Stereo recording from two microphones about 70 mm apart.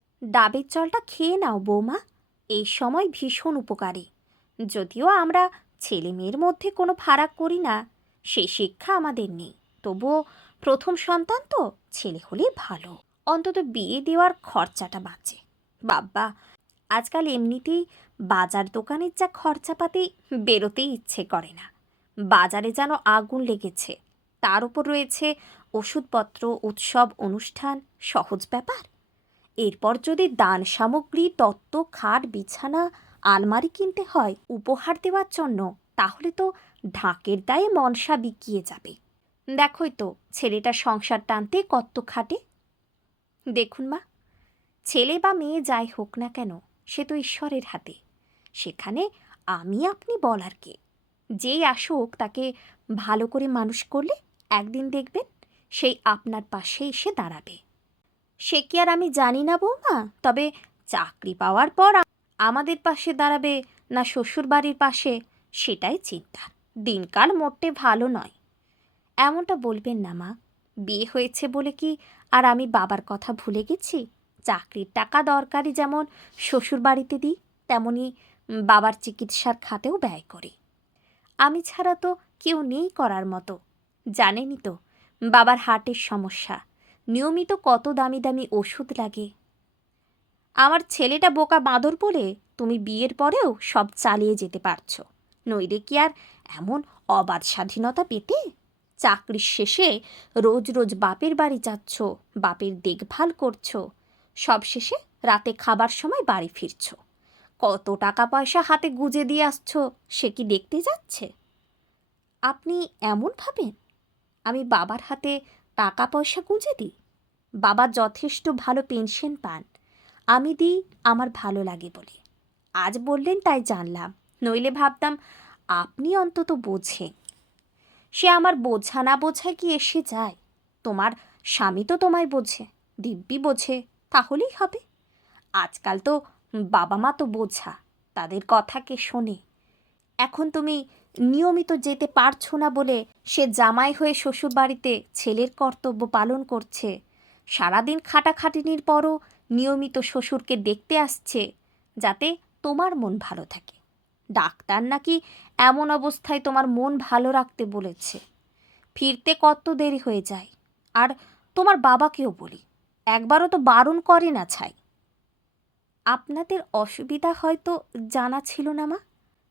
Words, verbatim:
ডাবের জলটা খেয়ে নাও বৌমা, এই সময় ভীষণ উপকারী। যদিও আমরা ছেলে মেয়ের মধ্যে কোনো ফারাক করি না, সেই শিক্ষা আমাদের নেই, তবুও প্রথম সন্তান তো ছেলে হলে ভালো, অন্তত বিয়ে দেওয়ার খরচাটা বাঁচে। বাবা, আজকাল এমনিতেই বাজার দোকানের যা খরচাপাতি, বেরোতেই ইচ্ছে করে না। বাজারে যেন আগুন লেগেছে, তার উপর রয়েছে ওষুধপত্র, উৎসব অনুষ্ঠান, সহজ ব্যাপার। এরপর যদি দান সামগ্রী, তত্ত্ব, খাট, বিছানা, আলমারি কিনতে হয় উপহার দেওয়ার জন্য, তাহলে তো ঢাকের দায়ে মনসা বিকিয়ে যাবে। দেখোই তো ছেলেটা সংসার টানতে কত খাটে। দেখুন মা, ছেলে বা মেয়ে যাই হোক না কেন, সে তো ঈশ্বরের হাতে। সেখানে আমি আপনি বলার কে? যেই আসুক তাকে ভালো করে মানুষ করলে একদিন দেখবেন সেই আপনার পাশে এসে দাঁড়াবে। সে কি আর আমি জানি না বৌমা? তবে চাকরি পাওয়ার পর আমাদের পাশে দাঁড়াবে না শ্বশুর বাড়ির পাশে, সেটাই চিন্তা। দিনকাল মোটে ভালো নয়। এমনটা বলবেন না মা। বিয়ে হয়েছে বলে কি আর আমি বাবার কথা ভুলে গেছি? চাকরির টাকা দরকারি যেমন শ্বশুর বাড়িতে দিই, তেমনি বাবার চিকিৎসার খাতেও ব্যয় করি। আমি ছাড়া তো কেউ নেই করার মতো। জানেনই তো বাবার হার্টের সমস্যা, নিয়মিত কত দামি দামি ওষুধ লাগে। আমার ছেলেটা বোকা বাঁদর বলে তুমি বিয়ের পরেও সব চালিয়ে যেতে পারছো, নইলে কি আর এমন অবাধ স্বাধীনতা পেতে? চাকরির শেষে রোজ রোজ বাপের বাড়ি যাচ্ছ, বাপের দেখভাল করছো, সব শেষে রাতে খাবার সময় বাড়ি ফিরছ। কত টাকা পয়সা হাতে গুজে দিয়ে আসছো, সে কি দেখতে যাচ্ছে? আপনি এমন ভাবেন আমি বাবার হাতে টাকা পয়সা গুঁজে দিই? বাবা যথেষ্ট ভালো পেনশন পান, আমি দিই আমার ভালো লাগে বলে। আজ বললেন তাই জানলাম, নইলে ভাবতাম আপনি অন্তত বোঝেন। সে আমার বোঝা না বোঝায় কি এসে যায়? তোমার স্বামী তো তোমায় বোঝে, দিব্যি বোঝে, তাহলেই হবে। আজকাল তো বাবা মা তো বোঝা, তাদের কথা কে শোনে? এখন তুমি নিয়মিত যেতে পারছো না বলে সে জামাই হয়ে শ্বশুর বাড়িতে ছেলের কর্তব্য পালন করছে, সারাদিন খাটাখাটিনির পরও নিয়মিত শ্বশুরকে দেখতে আসছে, যাতে তোমার মন ভালো থাকে। ডাক্তার নাকি এমন অবস্থায় তোমার মন ভালো রাখতে বলেছে। ফিরতে কত দেরি হয়ে যায়। আর তোমার বাবাকেও বলি, একবারও তো বারণ করে না ছাই। আপনাদের অসুবিধা হয়তো জানা ছিল না মা,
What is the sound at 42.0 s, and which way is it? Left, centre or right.
A woman's voice, right.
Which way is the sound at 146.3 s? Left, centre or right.
Right.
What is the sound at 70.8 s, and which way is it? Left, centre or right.
A woman's voice, right.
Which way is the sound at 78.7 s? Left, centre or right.
Right.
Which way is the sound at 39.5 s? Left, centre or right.
Right.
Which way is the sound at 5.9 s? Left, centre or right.
Right.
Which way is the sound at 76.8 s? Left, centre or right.
Right.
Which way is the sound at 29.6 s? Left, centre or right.
Right.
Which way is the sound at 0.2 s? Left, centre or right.
Right.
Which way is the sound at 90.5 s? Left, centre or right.
Right.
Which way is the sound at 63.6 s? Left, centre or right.
Right.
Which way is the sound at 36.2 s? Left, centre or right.
Right.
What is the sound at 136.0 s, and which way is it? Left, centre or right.
A woman's voice, right.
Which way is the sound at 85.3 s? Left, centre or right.
Right.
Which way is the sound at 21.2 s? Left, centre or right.
Right.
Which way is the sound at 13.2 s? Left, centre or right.
Centre.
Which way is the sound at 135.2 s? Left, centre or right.
Right.